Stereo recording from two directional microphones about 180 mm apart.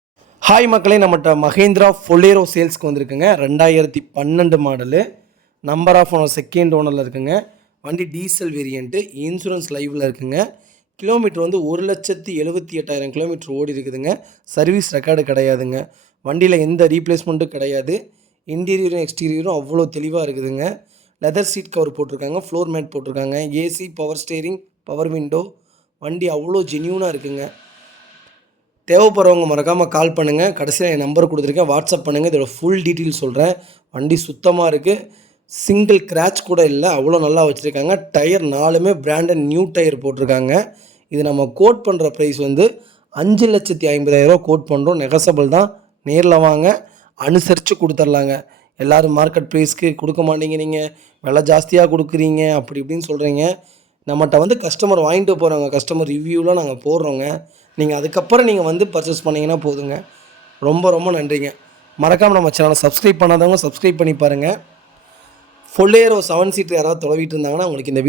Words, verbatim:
Hi மக்களே, நம்மகிட்ட மஹேந்திரா பொலேரோ சேல்ஸ்க்கு வந்திருக்குங்க. ரெண்டாயிரத்தி பன்னெண்டு model, number of owner second ஓனரில் இருக்குங்க. வண்டி டீசல் வேரியண்ட்டு, இன்சூரன்ஸ் லைவில் இருக்குங்க. கிலோமீட்டர் வந்து ஒரு லட்சத்தி எழுபத்தி எட்டாயிரம் கிலோமீட்டர் ஓடி இருக்குதுங்க. சர்வீஸ் ரெக்கார்டு கிடையாதுங்க. வண்டியில் எந்த ரீப்ளேஸ்மெண்ட்டும் கிடையாது. இன்டீரியரும் எக்ஸ்டீரியரும் அவ்வளோ தெளிவாக இருக்குதுங்க. லெதர் சீட் கவர் போட்டிருக்காங்க, ஃப்ளோர் மேட் போட்டிருக்காங்க, AC, power steering, power window. வண்டி அவ்வளோ ஜென்யூனாக இருக்குங்க. தேவைப்படுறவங்க மறக்காமல் கால் பண்ணுங்கள். கடைசியில் என் நம்பர் கொடுத்துருக்கேன், வாட்ஸ்அப் பண்ணுங்கள். இதோட ஃபுல் டீட்டெயில் சொல்கிறேன். வண்டி சுத்தமாக இருக்குது, சிங்கிள் கிராச் கூட இல்லை, அவ்வளோ நல்லா வச்சுருக்காங்க. டயர் நாலுமே பிராண்டட் நியூ டயர் போட்டிருக்காங்க. இது நம்ம கோட் பண்ணுற ப்ரைஸ் வந்து அஞ்சு லட்சத்தி ஐம்பதாயிரரூவா கோட் பண்ணுறோம். நெகசபிள் தான். நேரில் வாங்க, அனுசரித்து கொடுத்துர்லாங்க. எல்லோரும் மார்க்கெட் ப்ரைஸ்க்கு கொடுக்க மாட்டீங்க, நீங்கள் விலை ஜாஸ்தியாக கொடுக்குறீங்க அப்படி இப்படின்னு சொல்கிறீங்க. நம்மகிட்ட வந்து கஸ்டமர் வாங்கிட்டு போகிறவங்க கஸ்டமர் ரிவ்யூலாம் நாங்கள் போடுறோங்க. நீங்கள் அதுக்கப்புறம் நீங்கள் வந்து பர்ச்சேஸ் பண்ணிங்கன்னா போதுங்க. ரொம்ப ரொம்ப நன்றிங்க. மறக்காமல் நம்ம சேனலை சப்ஸ்கிரைப் பண்ணாதவங்க சப்ஸ்கிரைப் பண்ணி பாருங்கள். பொலேரோ செவன் சீட்டர் யாராவது தொலைவிட்டு இருந்தாங்கன்னா உங்களுக்கு இந்த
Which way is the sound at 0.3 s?
45° right (ahead or behind).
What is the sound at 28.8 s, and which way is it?
A man's voice, 45° right (ahead or behind).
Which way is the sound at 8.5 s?
50° right (ahead or behind).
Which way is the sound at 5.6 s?
55° right (ahead or behind).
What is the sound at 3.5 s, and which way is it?
Speech, 40° right (ahead or behind).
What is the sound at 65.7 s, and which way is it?
Speech, 45° right (ahead or behind).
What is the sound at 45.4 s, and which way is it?
Speech, 40° right (ahead or behind).